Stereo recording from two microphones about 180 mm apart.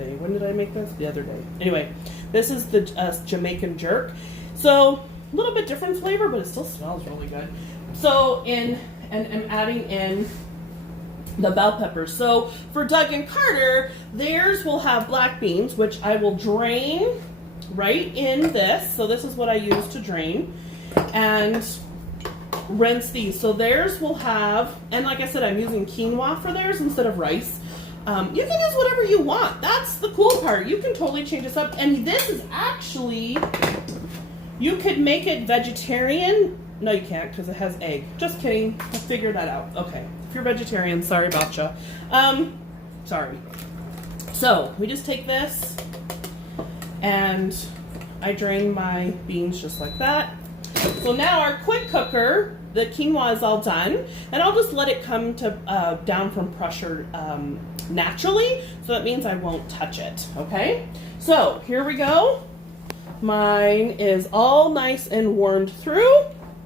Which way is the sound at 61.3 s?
20° left (ahead or behind).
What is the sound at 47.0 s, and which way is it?
A woman's voice, 30° left (ahead or behind).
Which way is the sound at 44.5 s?
30° left (ahead or behind).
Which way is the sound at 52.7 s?
30° left (ahead or behind).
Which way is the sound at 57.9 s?
30° left (ahead or behind).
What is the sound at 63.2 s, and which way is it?
A woman's voice, 25° left (ahead or behind).